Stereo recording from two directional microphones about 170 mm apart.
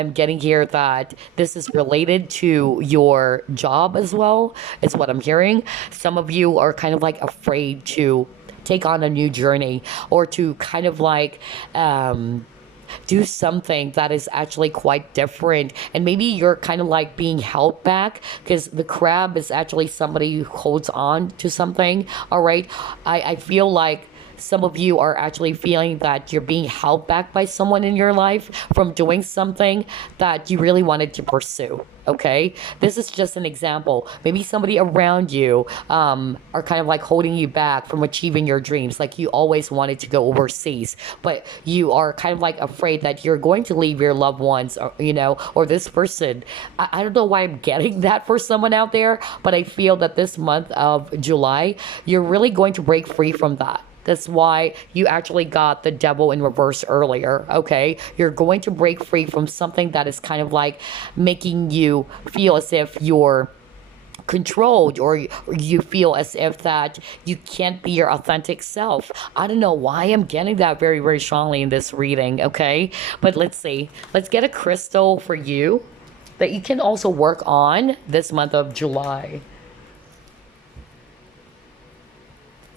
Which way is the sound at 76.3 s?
5° right (ahead or behind).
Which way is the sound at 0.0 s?
35° right (ahead or behind).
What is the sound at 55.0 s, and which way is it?
Speech, 45° right (ahead or behind).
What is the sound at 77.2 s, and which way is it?
Speech, 30° right (ahead or behind).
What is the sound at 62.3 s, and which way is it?
Speech, 30° right (ahead or behind).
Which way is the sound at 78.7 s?
5° left (ahead or behind).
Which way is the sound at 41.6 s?
30° right (ahead or behind).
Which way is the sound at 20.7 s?
30° right (ahead or behind).